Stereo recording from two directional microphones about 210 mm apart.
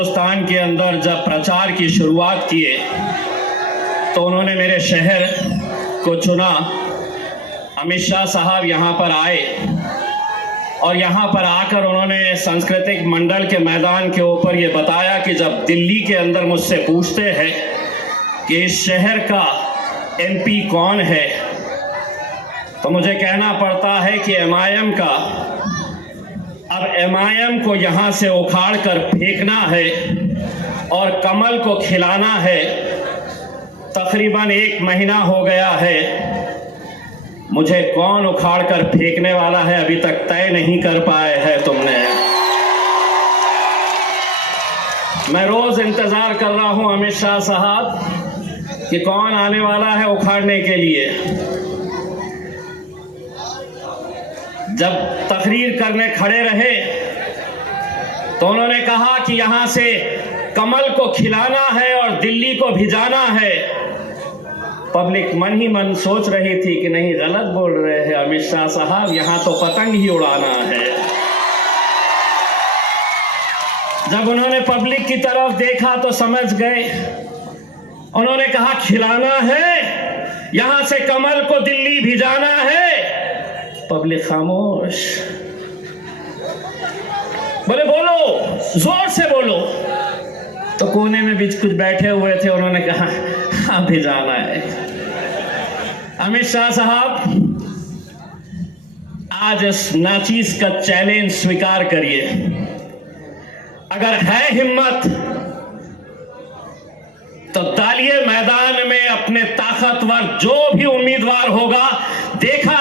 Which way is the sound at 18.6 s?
45° left (ahead or behind).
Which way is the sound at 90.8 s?
40° left (ahead or behind).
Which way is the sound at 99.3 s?
45° left (ahead or behind).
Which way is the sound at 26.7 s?
40° left (ahead or behind).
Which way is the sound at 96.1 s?
45° left (ahead or behind).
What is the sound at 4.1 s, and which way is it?
A man's voice, 40° left (ahead or behind).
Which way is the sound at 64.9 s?
40° left (ahead or behind).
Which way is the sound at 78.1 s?
40° left (ahead or behind).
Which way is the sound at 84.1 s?
40° left (ahead or behind).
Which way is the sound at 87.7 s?
40° left (ahead or behind).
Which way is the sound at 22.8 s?
45° left (ahead or behind).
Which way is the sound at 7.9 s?
45° left (ahead or behind).